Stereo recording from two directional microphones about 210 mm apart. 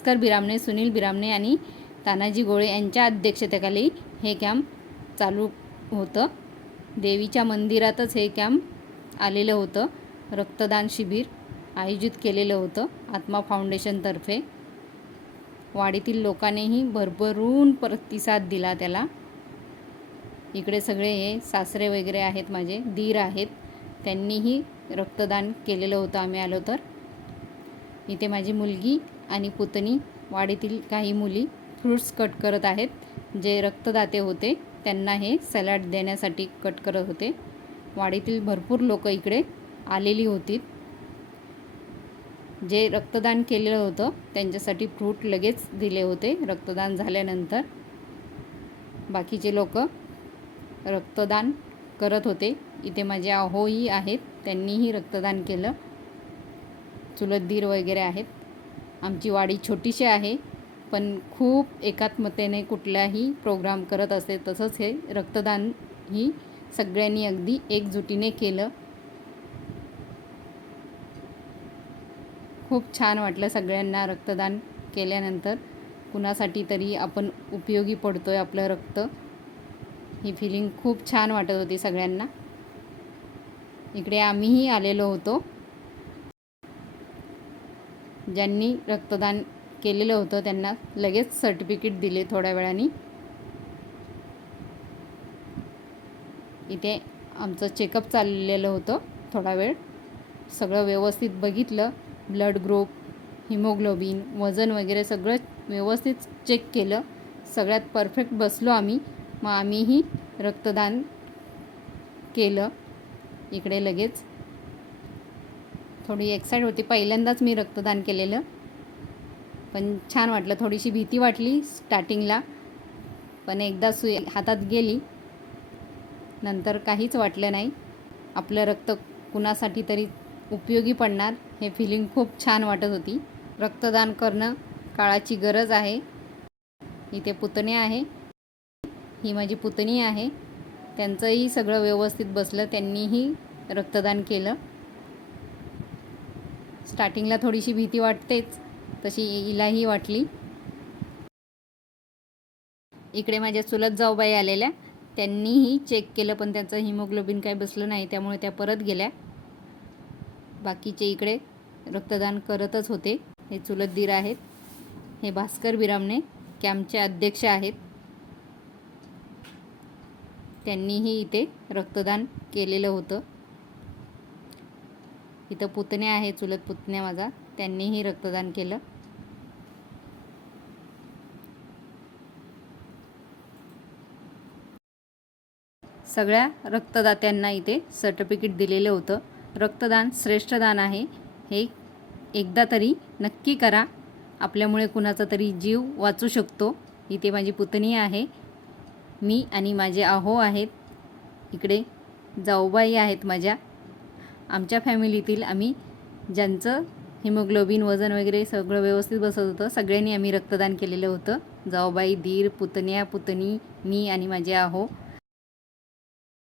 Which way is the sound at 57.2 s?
20° left (ahead or behind).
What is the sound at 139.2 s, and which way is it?
A woman's voice, 20° left (ahead or behind).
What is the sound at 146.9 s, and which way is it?
A woman's voice, 20° left (ahead or behind).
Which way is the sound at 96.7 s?
20° left (ahead or behind).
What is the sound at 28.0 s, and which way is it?
A woman's voice, 25° left (ahead or behind).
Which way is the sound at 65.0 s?
20° left (ahead or behind).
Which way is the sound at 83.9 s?
20° left (ahead or behind).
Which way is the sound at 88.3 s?
20° left (ahead or behind).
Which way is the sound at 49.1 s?
25° left (ahead or behind).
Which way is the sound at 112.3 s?
20° left (ahead or behind).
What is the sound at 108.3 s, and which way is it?
A woman's voice, 20° left (ahead or behind).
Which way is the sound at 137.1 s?
20° left (ahead or behind).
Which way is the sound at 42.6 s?
25° left (ahead or behind).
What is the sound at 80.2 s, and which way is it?
A woman's voice, 20° left (ahead or behind).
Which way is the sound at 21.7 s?
25° left (ahead or behind).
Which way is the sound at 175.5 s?
20° left (ahead or behind).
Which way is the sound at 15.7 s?
25° left (ahead or behind).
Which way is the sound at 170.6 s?
25° left (ahead or behind).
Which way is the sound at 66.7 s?
20° left (ahead or behind).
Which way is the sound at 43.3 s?
25° left (ahead or behind).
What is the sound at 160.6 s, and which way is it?
A woman's voice, 20° left (ahead or behind).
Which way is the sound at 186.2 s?
25° left (ahead or behind).